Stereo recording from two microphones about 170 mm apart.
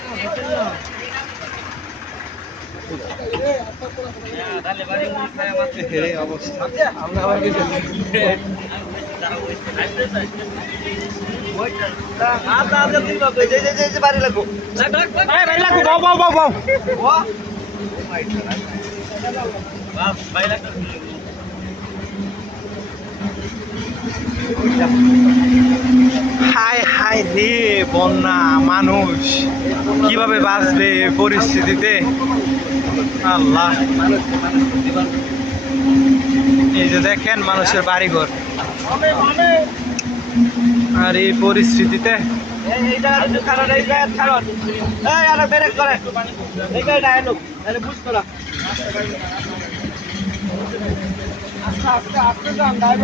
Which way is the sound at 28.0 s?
5° right (ahead or behind).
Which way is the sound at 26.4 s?
25° right (ahead or behind).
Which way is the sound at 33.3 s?
15° right (ahead or behind).